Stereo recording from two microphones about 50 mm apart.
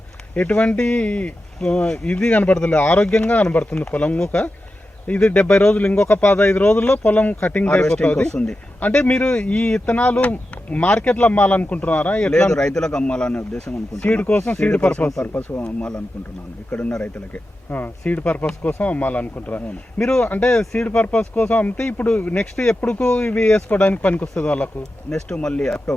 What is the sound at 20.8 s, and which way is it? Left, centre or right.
Speech, left.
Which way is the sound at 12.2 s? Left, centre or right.
Centre.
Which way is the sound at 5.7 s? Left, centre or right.
Left.